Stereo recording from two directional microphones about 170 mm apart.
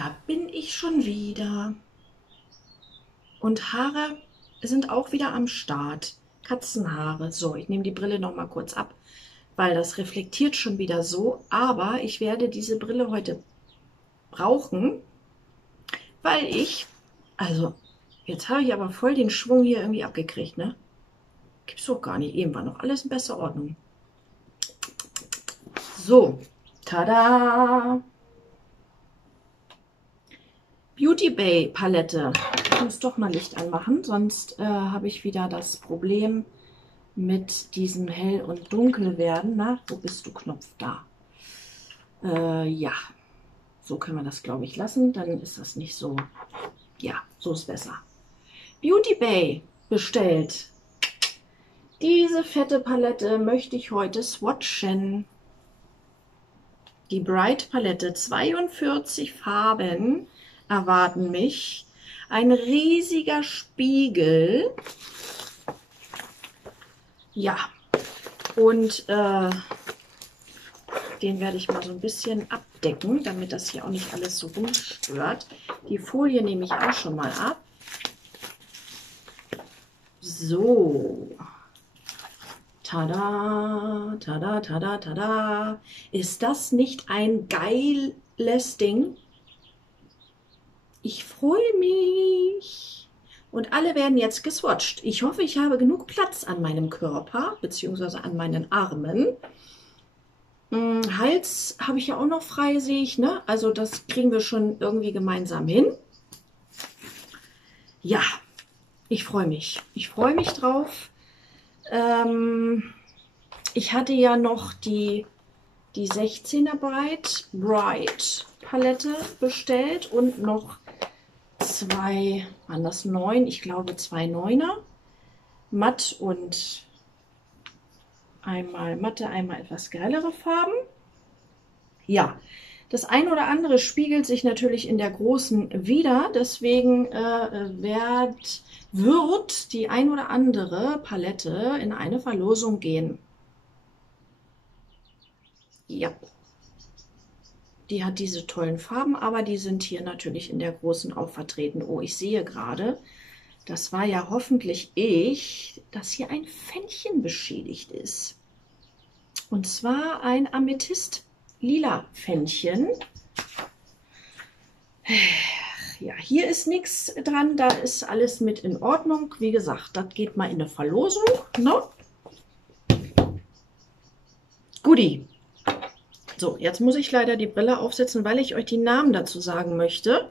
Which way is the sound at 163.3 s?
40° right (ahead or behind).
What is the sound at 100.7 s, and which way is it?
Speech, centre (ahead or behind).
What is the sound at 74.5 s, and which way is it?
Speech, 20° right (ahead or behind).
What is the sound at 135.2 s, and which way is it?
Speech, 5° right (ahead or behind).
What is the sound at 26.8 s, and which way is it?
Speech, 5° right (ahead or behind).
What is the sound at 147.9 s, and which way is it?
Speech, 5° right (ahead or behind).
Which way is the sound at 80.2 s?
5° right (ahead or behind).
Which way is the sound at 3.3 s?
Centre (ahead or behind).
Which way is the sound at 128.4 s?
5° right (ahead or behind).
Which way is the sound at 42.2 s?
10° right (ahead or behind).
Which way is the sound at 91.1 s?
Centre (ahead or behind).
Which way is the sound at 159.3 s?
5° right (ahead or behind).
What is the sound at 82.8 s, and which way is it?
Speech, 5° right (ahead or behind).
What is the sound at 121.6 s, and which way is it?
Speech, 5° right (ahead or behind).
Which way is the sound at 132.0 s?
5° right (ahead or behind).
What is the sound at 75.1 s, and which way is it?
Speech, centre (ahead or behind).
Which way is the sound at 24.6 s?
5° right (ahead or behind).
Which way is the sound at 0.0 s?
Centre (ahead or behind).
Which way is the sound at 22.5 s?
Centre (ahead or behind).